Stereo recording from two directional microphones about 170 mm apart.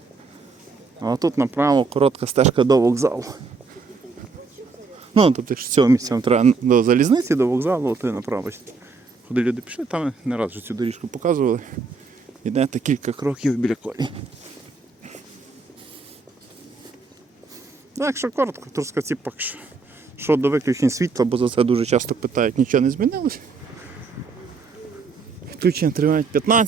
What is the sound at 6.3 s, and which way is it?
Speech, 40° right (ahead or behind).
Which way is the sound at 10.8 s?
45° right (ahead or behind).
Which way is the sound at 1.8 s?
35° right (ahead or behind).